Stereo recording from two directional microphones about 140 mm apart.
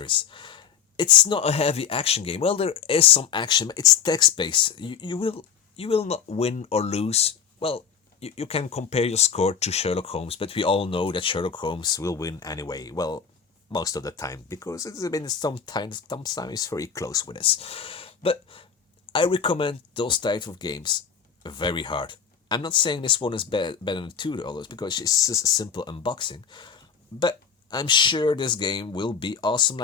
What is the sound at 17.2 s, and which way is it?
Speech, 35° left (ahead or behind).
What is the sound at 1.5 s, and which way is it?
Speech, 45° left (ahead or behind).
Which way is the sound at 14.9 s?
25° left (ahead or behind).